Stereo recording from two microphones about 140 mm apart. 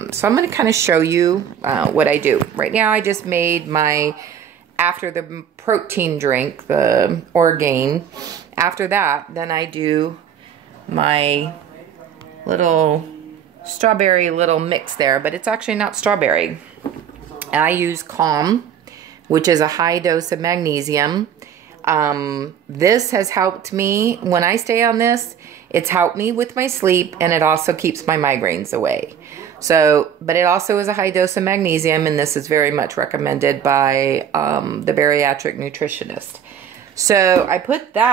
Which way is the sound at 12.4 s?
60° right (ahead or behind).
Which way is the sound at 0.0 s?
20° right (ahead or behind).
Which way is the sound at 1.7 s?
10° right (ahead or behind).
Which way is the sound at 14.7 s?
25° right (ahead or behind).